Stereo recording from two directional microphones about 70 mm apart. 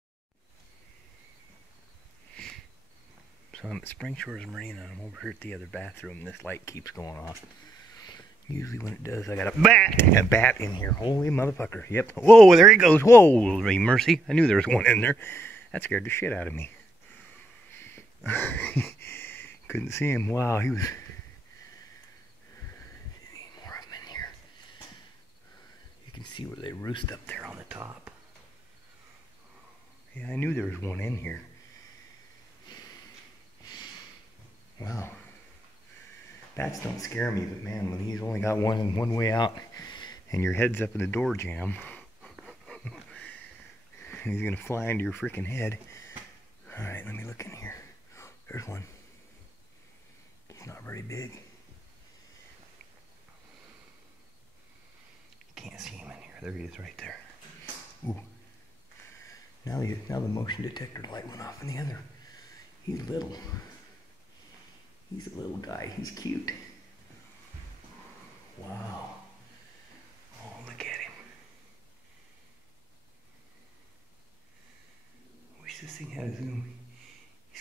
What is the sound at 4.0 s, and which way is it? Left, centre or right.
Speech, centre.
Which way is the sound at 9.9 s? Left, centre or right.
Left.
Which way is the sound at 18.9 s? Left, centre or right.
Left.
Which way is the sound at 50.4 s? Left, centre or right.
Left.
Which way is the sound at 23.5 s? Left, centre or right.
Left.